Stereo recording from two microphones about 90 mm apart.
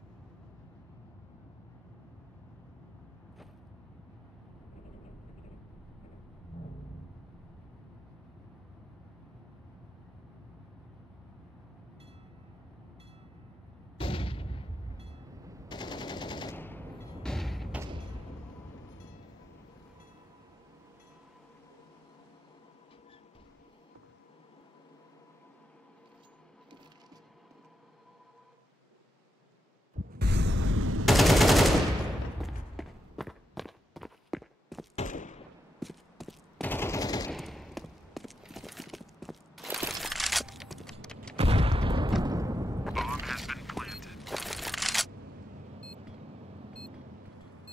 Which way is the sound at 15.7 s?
55° left (ahead or behind).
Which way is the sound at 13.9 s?
80° left.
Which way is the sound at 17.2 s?
5° left (ahead or behind).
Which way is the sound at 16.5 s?
25° left (ahead or behind).